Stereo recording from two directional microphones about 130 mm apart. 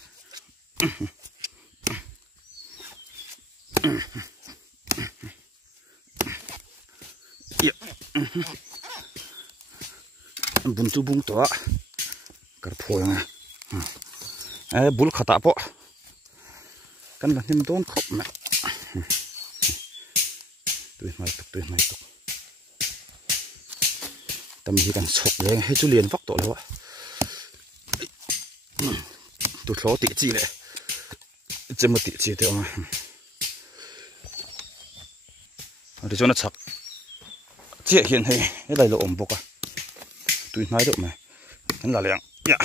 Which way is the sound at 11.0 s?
35° right (ahead or behind).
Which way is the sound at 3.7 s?
25° right (ahead or behind).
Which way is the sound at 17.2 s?
20° right (ahead or behind).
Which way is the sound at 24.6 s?
30° right (ahead or behind).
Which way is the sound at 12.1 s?
20° right (ahead or behind).